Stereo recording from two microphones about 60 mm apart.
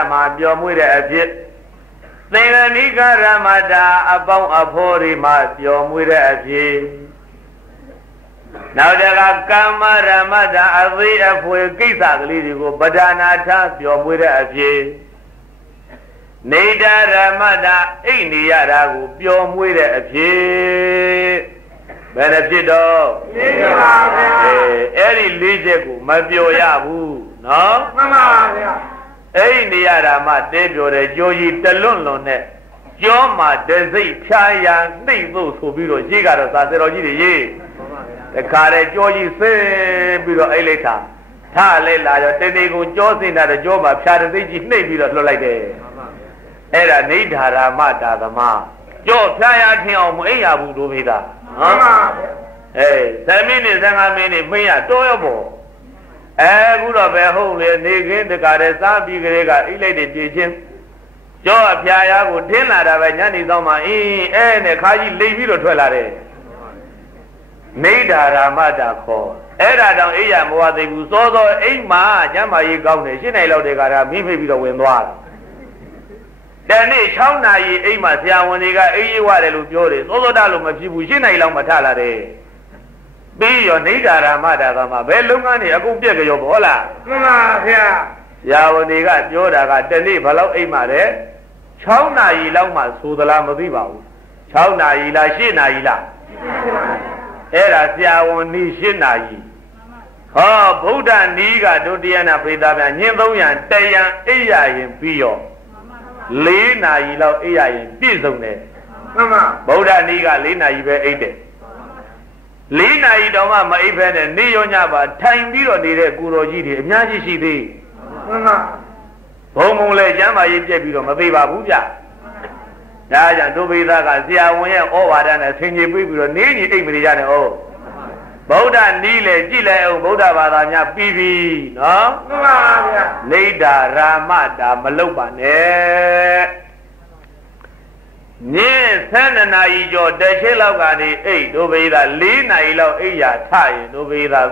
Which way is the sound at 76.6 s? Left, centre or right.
Right.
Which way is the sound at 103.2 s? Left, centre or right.
Right.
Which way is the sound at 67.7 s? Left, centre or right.
Right.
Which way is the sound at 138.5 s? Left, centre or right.
Right.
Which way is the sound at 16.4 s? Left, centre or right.
Right.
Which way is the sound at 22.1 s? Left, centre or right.
Right.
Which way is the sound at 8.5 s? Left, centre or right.
Right.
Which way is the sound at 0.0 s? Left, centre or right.
Right.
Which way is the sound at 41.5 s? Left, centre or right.
Right.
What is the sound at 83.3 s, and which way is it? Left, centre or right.
A man's voice, right.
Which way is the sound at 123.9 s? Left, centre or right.
Right.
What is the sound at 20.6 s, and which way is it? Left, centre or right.
Sheep, right.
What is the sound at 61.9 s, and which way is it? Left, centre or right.
A man's voice, right.